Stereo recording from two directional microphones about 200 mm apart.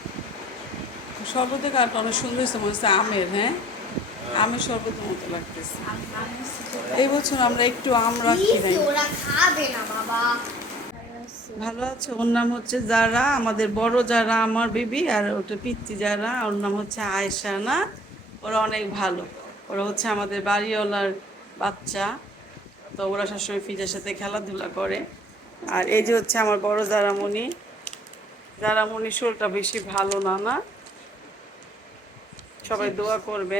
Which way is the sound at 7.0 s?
20° left (ahead or behind).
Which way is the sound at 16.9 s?
Centre (ahead or behind).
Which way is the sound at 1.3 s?
25° left (ahead or behind).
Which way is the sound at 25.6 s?
10° left (ahead or behind).